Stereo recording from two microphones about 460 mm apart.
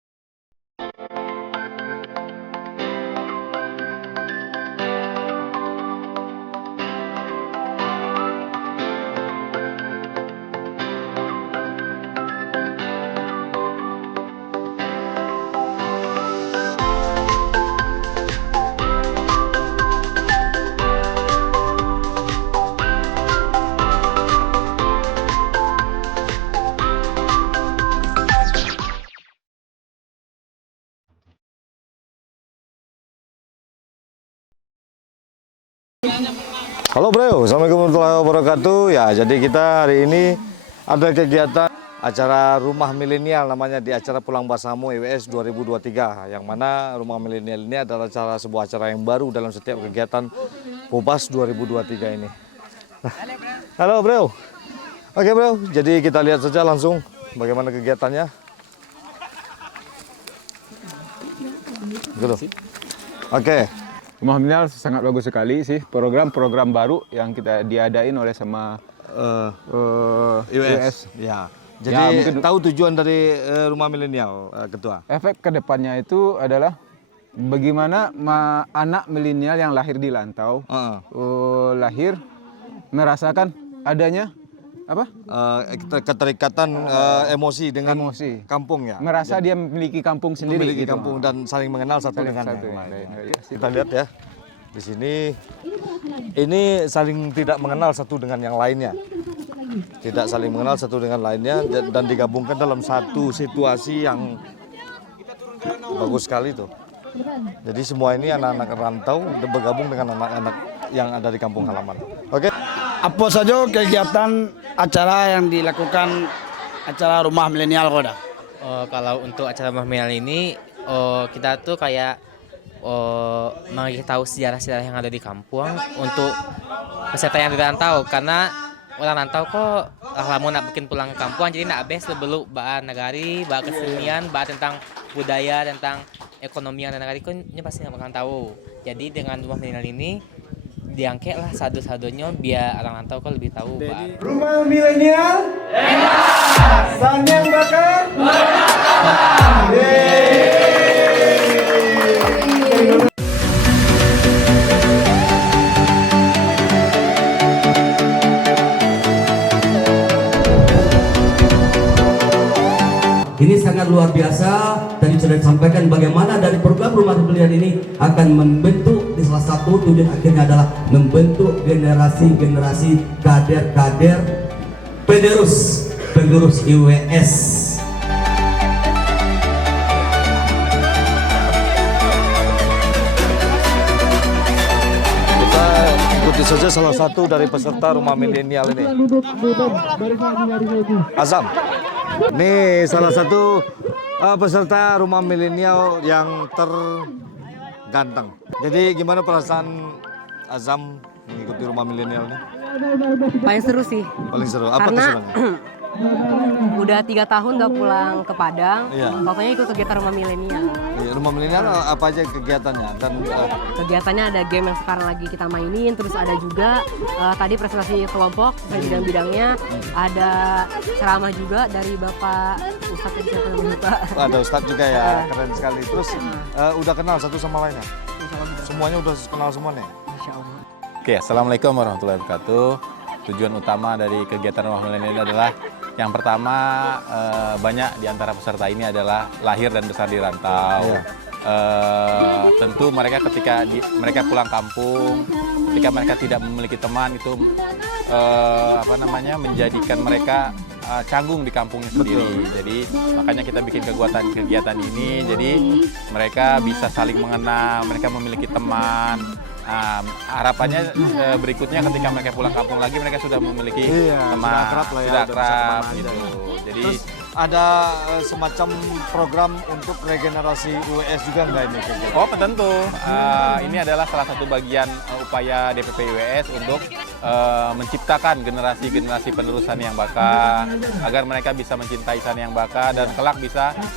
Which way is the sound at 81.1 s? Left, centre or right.
Right.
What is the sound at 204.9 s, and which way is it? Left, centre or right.
Speech, right.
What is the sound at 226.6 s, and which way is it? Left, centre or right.
Speech, left.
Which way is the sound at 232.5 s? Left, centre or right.
Right.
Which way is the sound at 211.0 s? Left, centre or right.
Left.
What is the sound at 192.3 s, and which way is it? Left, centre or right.
Speech, left.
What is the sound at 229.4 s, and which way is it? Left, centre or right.
Speech, left.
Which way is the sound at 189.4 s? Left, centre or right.
Centre.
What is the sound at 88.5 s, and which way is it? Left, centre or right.
Speech, left.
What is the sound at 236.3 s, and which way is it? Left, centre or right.
Speech, right.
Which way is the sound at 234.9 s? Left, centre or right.
Right.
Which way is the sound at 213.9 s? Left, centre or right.
Right.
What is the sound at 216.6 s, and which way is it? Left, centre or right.
Speech, right.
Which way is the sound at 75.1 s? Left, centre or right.
Right.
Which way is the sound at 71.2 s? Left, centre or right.
Left.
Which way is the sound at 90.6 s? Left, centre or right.
Left.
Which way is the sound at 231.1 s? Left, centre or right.
Right.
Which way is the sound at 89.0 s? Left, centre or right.
Right.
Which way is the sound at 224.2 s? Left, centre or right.
Left.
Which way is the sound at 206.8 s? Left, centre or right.
Right.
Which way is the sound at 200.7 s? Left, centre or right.
Left.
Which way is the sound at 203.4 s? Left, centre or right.
Right.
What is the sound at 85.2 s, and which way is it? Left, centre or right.
Speech, left.